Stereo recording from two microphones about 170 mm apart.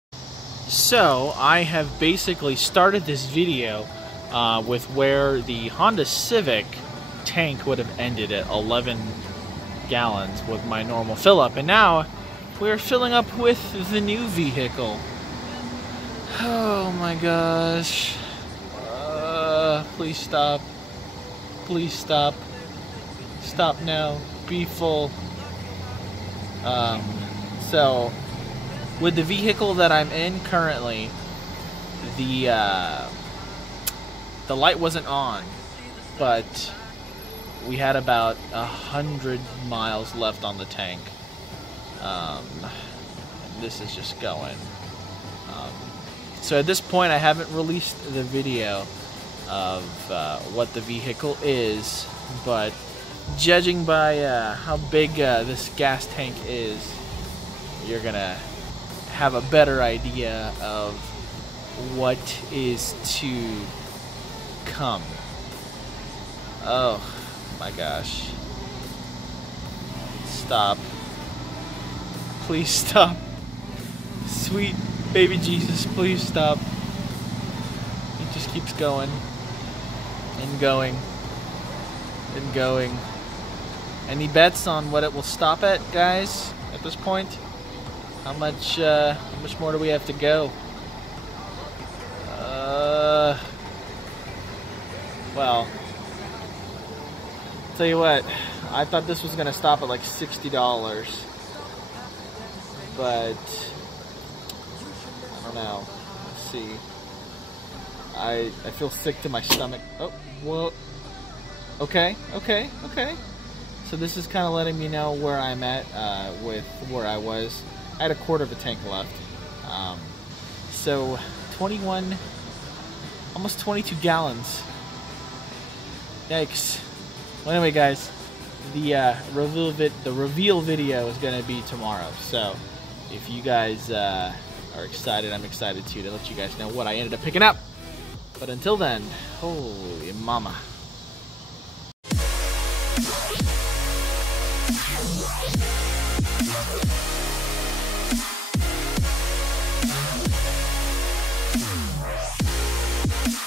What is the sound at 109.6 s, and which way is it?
Speech, 10° left (ahead or behind).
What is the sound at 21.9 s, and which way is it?
Vehicle, centre (ahead or behind).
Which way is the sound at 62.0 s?
Centre (ahead or behind).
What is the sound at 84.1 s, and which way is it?
Speech, 5° left (ahead or behind).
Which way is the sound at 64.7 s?
5° left (ahead or behind).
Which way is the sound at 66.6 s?
5° left (ahead or behind).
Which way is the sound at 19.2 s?
Centre (ahead or behind).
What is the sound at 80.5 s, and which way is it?
Speech, 10° left (ahead or behind).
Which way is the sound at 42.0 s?
Centre (ahead or behind).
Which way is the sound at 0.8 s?
10° left (ahead or behind).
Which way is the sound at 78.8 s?
5° left (ahead or behind).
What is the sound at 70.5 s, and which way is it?
Speech, 5° left (ahead or behind).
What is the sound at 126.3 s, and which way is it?
Speech, 10° left (ahead or behind).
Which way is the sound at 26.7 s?
5° left (ahead or behind).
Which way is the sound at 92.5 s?
Centre (ahead or behind).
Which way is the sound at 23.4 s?
Centre (ahead or behind).